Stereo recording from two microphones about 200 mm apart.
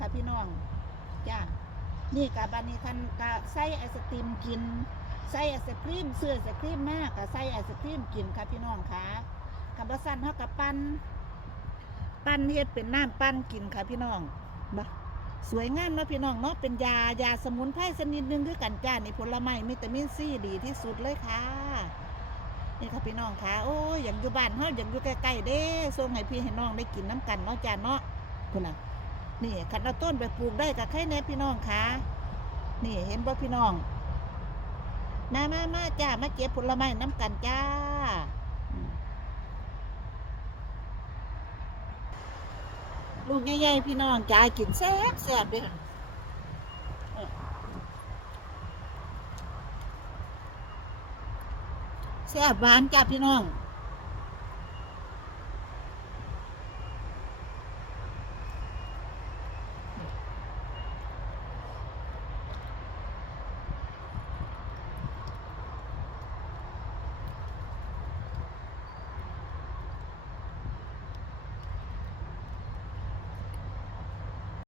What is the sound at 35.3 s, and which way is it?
Speech, 30° right (ahead or behind).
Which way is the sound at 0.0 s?
40° right (ahead or behind).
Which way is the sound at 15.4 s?
30° right (ahead or behind).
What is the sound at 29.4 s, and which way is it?
Speech, 35° right (ahead or behind).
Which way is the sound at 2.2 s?
40° right (ahead or behind).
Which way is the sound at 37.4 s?
30° right (ahead or behind).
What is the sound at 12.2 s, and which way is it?
Speech, 45° right (ahead or behind).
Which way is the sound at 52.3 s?
25° right (ahead or behind).